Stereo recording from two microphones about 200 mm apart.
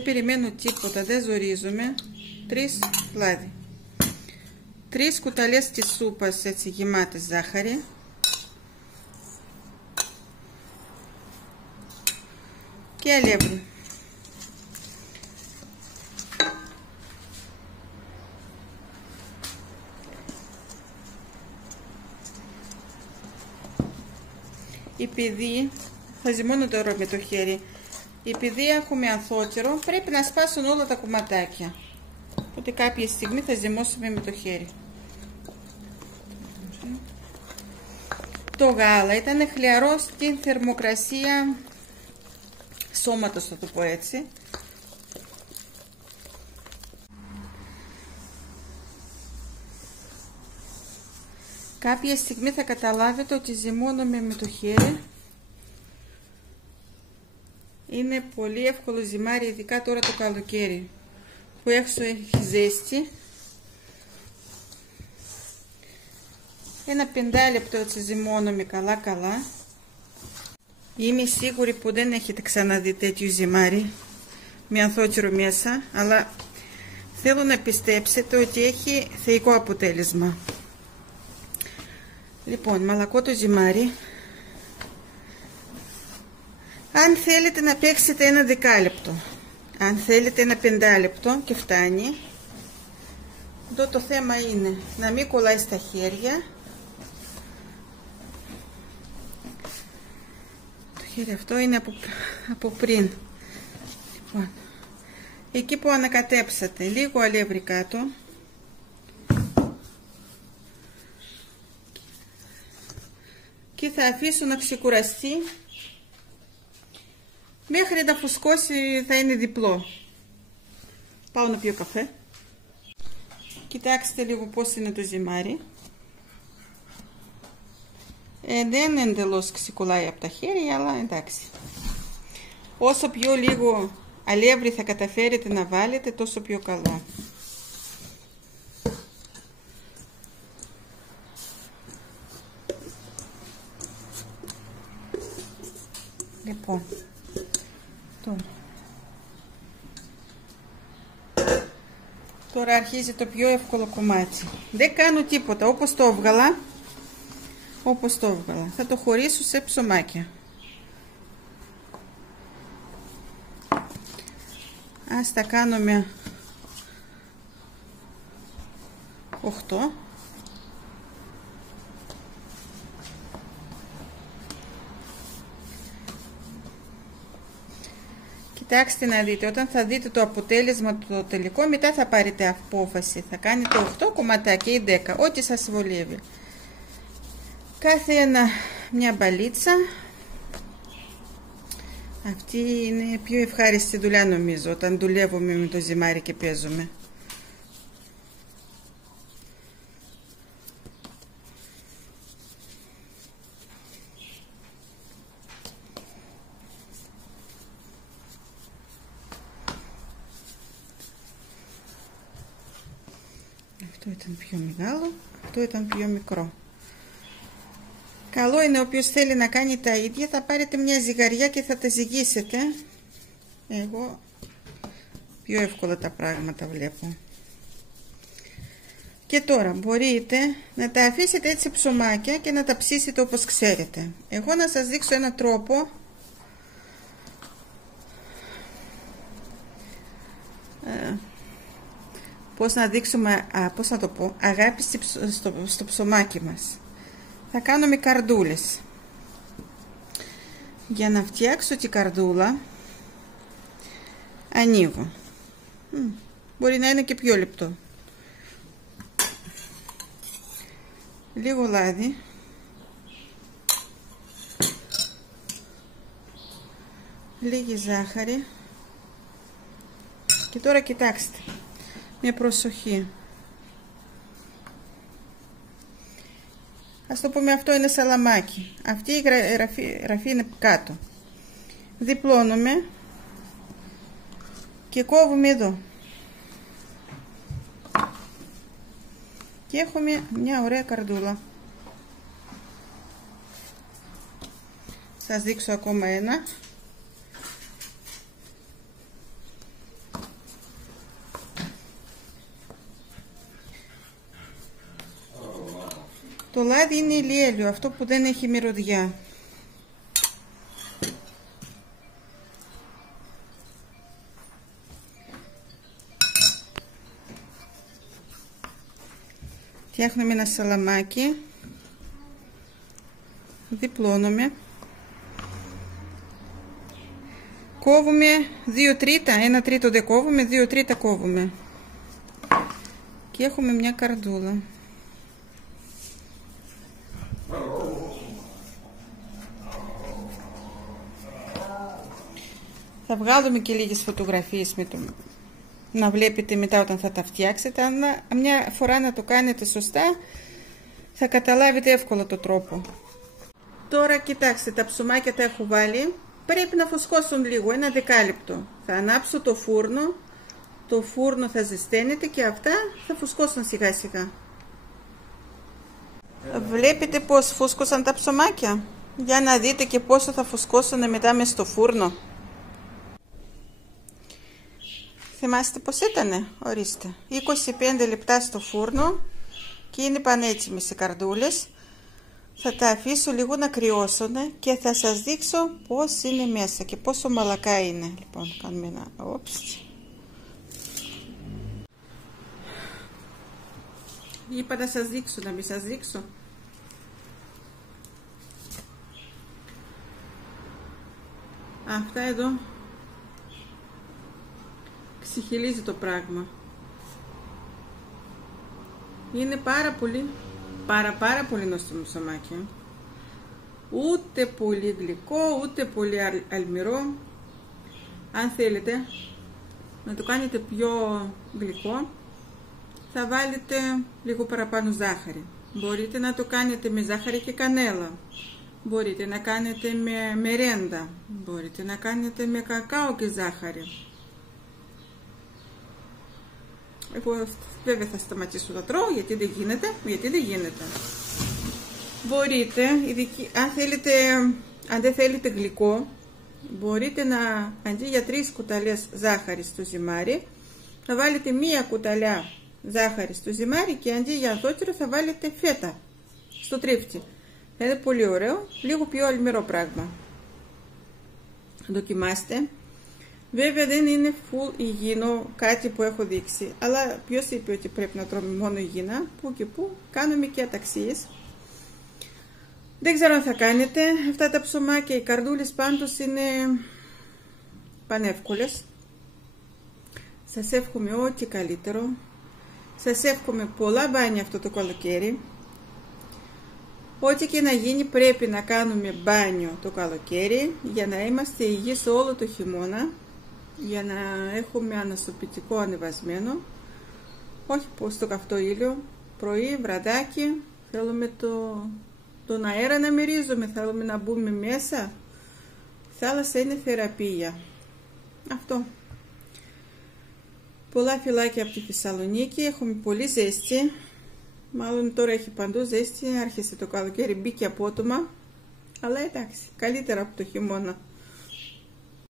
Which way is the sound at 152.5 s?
45° right (ahead or behind).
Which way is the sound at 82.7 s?
60° right (ahead or behind).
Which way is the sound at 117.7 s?
50° right (ahead or behind).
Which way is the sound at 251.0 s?
55° right (ahead or behind).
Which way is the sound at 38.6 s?
50° right (ahead or behind).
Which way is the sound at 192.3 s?
50° right (ahead or behind).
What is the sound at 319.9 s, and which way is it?
Speech, 45° right (ahead or behind).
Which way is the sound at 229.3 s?
45° right (ahead or behind).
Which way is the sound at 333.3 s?
50° right (ahead or behind).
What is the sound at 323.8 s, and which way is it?
Speech, 50° right (ahead or behind).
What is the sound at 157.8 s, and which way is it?
A woman's voice, 55° right (ahead or behind).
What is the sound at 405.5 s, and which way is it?
Speech, 5° right (ahead or behind).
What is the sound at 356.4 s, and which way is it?
A woman's voice, 40° right (ahead or behind).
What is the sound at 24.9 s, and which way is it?
Speech, 45° right (ahead or behind).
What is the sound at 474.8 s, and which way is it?
A woman's voice, 10° right (ahead or behind).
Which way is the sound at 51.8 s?
50° right (ahead or behind).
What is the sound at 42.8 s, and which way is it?
Speech, 50° right (ahead or behind).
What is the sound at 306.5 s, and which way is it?
A woman's voice, 50° right (ahead or behind).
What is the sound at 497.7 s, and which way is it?
A woman's voice, 10° right (ahead or behind).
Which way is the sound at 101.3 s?
55° right (ahead or behind).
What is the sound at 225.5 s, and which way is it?
Speech, 50° right (ahead or behind).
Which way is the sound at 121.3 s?
35° right (ahead or behind).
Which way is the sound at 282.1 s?
45° right (ahead or behind).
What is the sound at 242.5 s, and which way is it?
A woman's voice, 45° right (ahead or behind).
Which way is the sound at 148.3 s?
45° right (ahead or behind).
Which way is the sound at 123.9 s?
50° right (ahead or behind).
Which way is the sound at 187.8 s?
50° right (ahead or behind).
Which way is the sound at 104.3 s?
50° right (ahead or behind).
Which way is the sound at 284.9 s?
45° right (ahead or behind).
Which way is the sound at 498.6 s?
5° right (ahead or behind).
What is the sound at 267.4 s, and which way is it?
A woman's voice, 60° right (ahead or behind).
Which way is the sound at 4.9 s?
55° right (ahead or behind).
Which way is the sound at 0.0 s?
55° right (ahead or behind).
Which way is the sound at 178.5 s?
45° right (ahead or behind).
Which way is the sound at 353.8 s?
40° right (ahead or behind).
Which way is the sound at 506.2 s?
10° right (ahead or behind).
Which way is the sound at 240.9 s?
40° right (ahead or behind).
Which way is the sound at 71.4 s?
50° right (ahead or behind).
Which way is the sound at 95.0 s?
60° right (ahead or behind).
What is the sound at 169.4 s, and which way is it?
Speech, 55° right (ahead or behind).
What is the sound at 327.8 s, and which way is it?
Speech, 45° right (ahead or behind).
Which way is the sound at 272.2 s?
60° right (ahead or behind).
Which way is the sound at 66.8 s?
55° right (ahead or behind).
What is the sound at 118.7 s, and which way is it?
Speech, 50° right (ahead or behind).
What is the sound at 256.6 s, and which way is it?
Speech, 55° right (ahead or behind).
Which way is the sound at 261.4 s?
55° right (ahead or behind).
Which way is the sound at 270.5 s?
55° right (ahead or behind).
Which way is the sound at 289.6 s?
45° right (ahead or behind).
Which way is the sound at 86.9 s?
55° right (ahead or behind).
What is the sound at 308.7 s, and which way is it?
Speech, 55° right (ahead or behind).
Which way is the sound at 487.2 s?
10° right (ahead or behind).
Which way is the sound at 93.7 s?
60° right (ahead or behind).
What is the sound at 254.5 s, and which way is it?
Speech, 60° right (ahead or behind).